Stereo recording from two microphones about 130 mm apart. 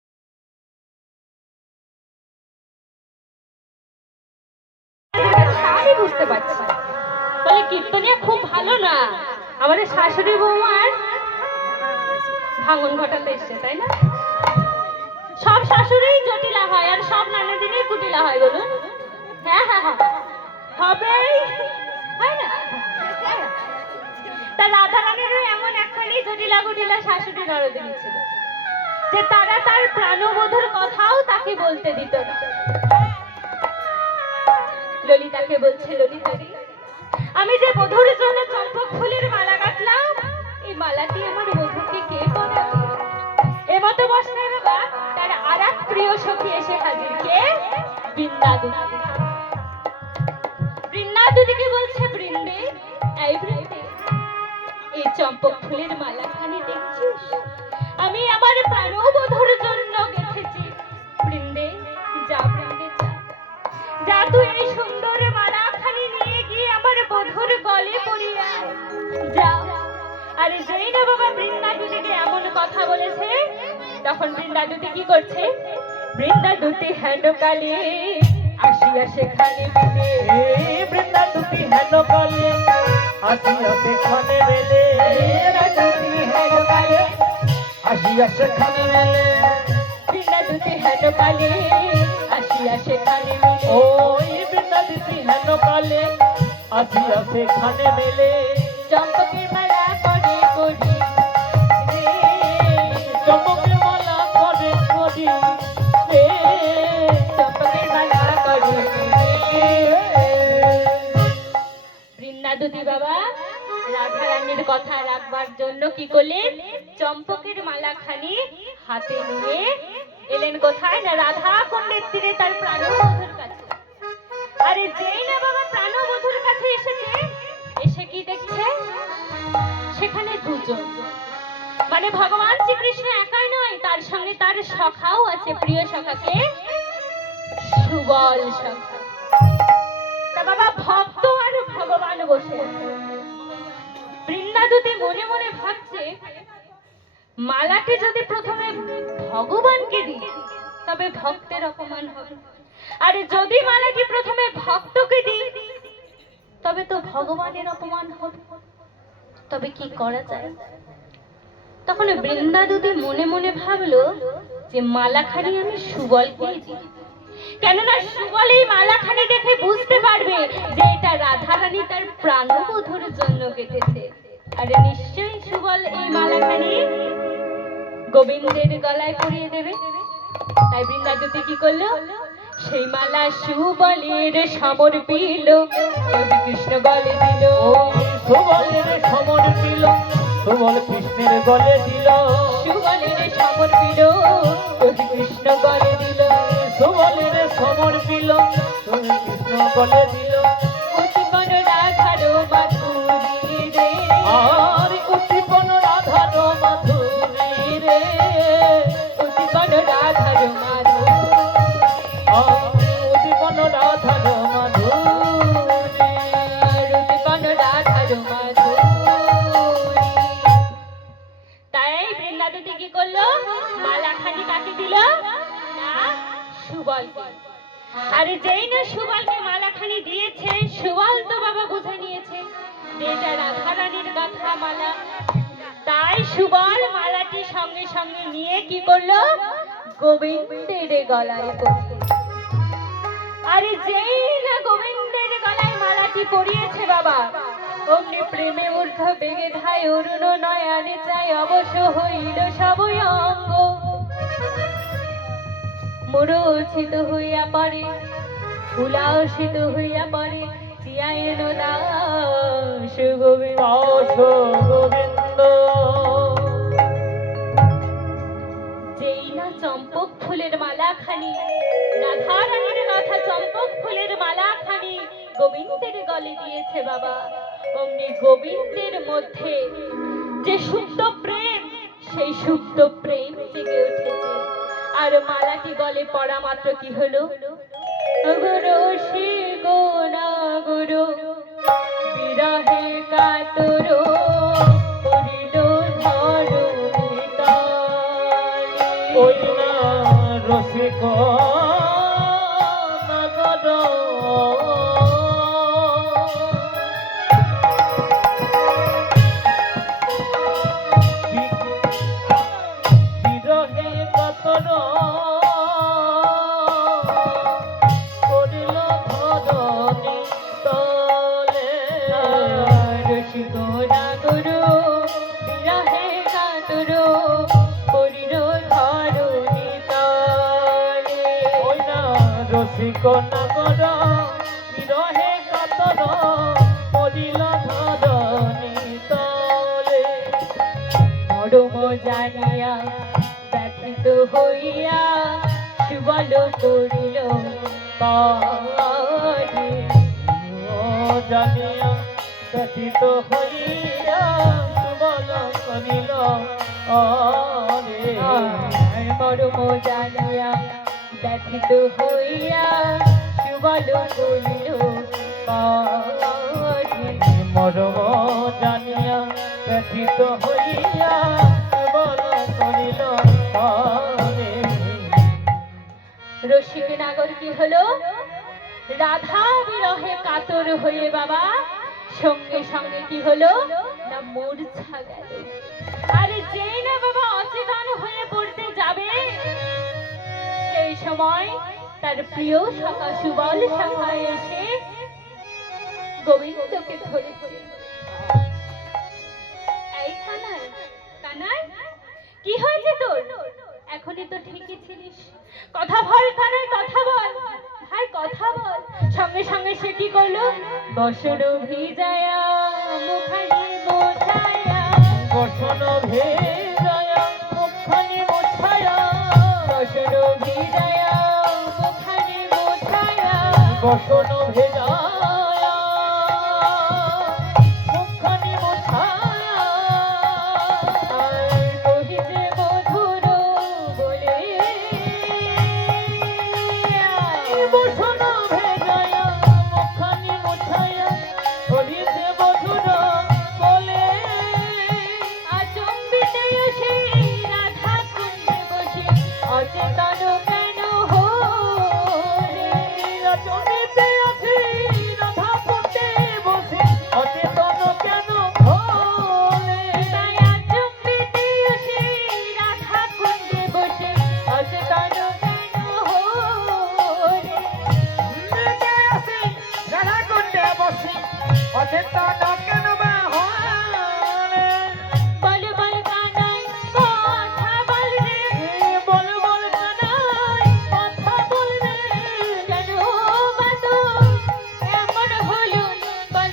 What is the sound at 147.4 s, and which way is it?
A woman's voice, 25° right (ahead or behind).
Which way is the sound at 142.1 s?
45° right (ahead or behind).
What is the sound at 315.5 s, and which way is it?
Music, 40° right (ahead or behind).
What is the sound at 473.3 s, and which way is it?
Music, 40° right (ahead or behind).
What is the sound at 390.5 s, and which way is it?
Music, 30° right (ahead or behind).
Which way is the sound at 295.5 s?
30° right (ahead or behind).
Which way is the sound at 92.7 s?
35° right (ahead or behind).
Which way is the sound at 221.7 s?
35° right (ahead or behind).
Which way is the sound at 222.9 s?
40° right (ahead or behind).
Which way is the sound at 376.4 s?
25° right (ahead or behind).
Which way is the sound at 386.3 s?
25° right (ahead or behind).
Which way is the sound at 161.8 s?
30° right (ahead or behind).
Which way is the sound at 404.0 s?
25° right (ahead or behind).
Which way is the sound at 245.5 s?
30° right (ahead or behind).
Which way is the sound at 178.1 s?
35° right (ahead or behind).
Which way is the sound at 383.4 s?
35° right (ahead or behind).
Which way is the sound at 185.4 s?
30° right (ahead or behind).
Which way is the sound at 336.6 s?
40° right (ahead or behind).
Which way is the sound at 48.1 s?
40° right (ahead or behind).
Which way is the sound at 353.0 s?
40° right (ahead or behind).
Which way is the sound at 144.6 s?
20° right (ahead or behind).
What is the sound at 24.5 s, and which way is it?
Speech, 30° right (ahead or behind).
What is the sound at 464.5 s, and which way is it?
Tabla, 25° right (ahead or behind).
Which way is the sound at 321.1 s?
20° right (ahead or behind).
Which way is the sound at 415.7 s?
25° right (ahead or behind).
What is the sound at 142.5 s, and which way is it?
Music, 25° right (ahead or behind).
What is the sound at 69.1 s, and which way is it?
Speech, 20° right (ahead or behind).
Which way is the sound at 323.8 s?
35° right (ahead or behind).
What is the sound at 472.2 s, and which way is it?
Music, 35° right (ahead or behind).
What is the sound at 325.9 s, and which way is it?
Music, 30° right (ahead or behind).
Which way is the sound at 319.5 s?
35° right (ahead or behind).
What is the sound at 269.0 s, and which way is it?
Music, 30° right (ahead or behind).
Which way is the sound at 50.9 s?
35° right (ahead or behind).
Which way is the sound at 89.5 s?
40° right (ahead or behind).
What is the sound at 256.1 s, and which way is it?
Speech, 30° right (ahead or behind).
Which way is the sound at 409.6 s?
25° right (ahead or behind).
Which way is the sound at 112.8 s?
60° right (ahead or behind).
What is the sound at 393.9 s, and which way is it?
Music, 20° right (ahead or behind).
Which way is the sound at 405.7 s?
25° right (ahead or behind).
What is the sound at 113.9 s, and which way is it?
Music, 25° right (ahead or behind).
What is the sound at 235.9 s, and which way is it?
A woman's voice, 35° right (ahead or behind).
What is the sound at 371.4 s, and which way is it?
Music, 35° right (ahead or behind).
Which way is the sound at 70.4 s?
25° right (ahead or behind).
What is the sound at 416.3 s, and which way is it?
Carnatic music, 20° right (ahead or behind).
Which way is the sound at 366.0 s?
35° right (ahead or behind).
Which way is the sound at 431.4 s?
20° right (ahead or behind).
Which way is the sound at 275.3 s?
35° right (ahead or behind).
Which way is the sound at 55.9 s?
45° right (ahead or behind).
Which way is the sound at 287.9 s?
30° right (ahead or behind).